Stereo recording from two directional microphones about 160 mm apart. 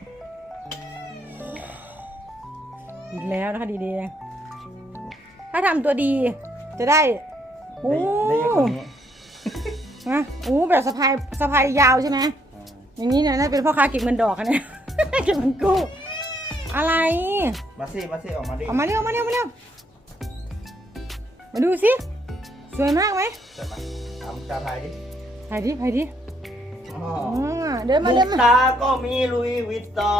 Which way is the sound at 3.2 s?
10° right (ahead or behind).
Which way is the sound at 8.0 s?
15° right (ahead or behind).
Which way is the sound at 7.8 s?
5° left (ahead or behind).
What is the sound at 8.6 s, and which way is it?
Speech, centre (ahead or behind).